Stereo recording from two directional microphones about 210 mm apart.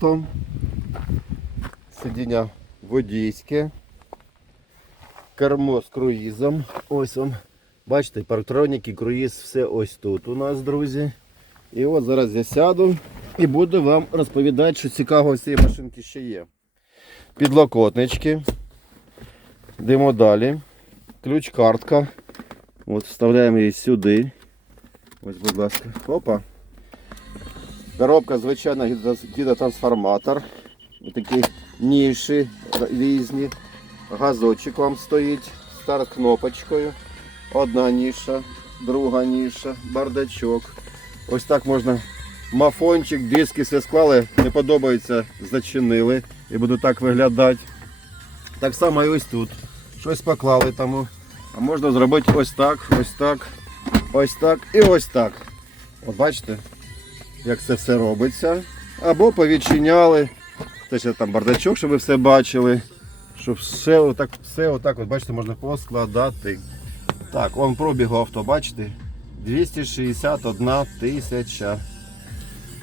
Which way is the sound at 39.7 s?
Centre (ahead or behind).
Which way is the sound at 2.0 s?
5° right (ahead or behind).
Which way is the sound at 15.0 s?
25° right (ahead or behind).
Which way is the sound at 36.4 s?
15° right (ahead or behind).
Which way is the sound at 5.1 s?
20° right (ahead or behind).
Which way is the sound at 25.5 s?
15° right (ahead or behind).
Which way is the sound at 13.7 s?
50° right (ahead or behind).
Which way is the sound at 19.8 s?
10° left (ahead or behind).